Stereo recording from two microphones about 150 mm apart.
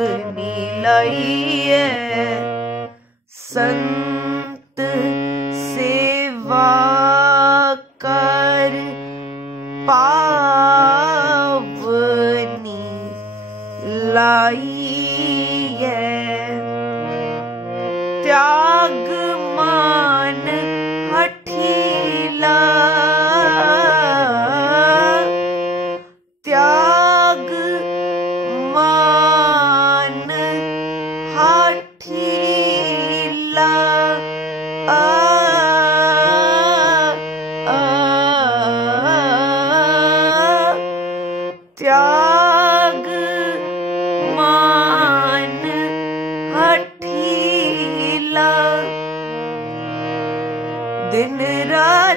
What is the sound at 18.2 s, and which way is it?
Music, 10° right (ahead or behind).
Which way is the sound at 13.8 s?
20° right (ahead or behind).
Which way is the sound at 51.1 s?
15° right (ahead or behind).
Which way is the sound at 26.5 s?
20° right (ahead or behind).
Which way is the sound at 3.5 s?
15° right (ahead or behind).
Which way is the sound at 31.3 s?
25° right (ahead or behind).